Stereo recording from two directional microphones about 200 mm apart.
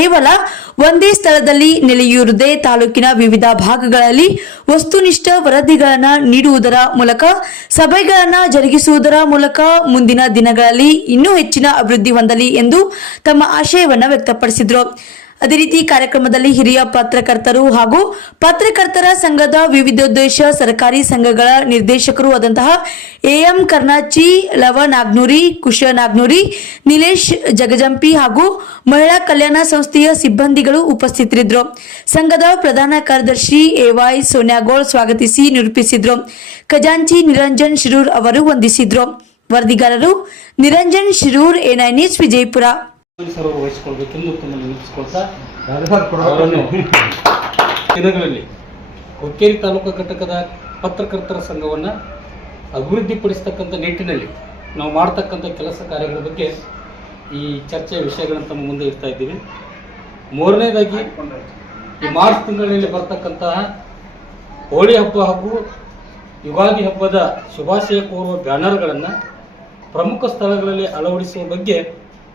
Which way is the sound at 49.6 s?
5° right (ahead or behind).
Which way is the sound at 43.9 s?
25° right (ahead or behind).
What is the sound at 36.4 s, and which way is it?
A woman's voice, 45° left (ahead or behind).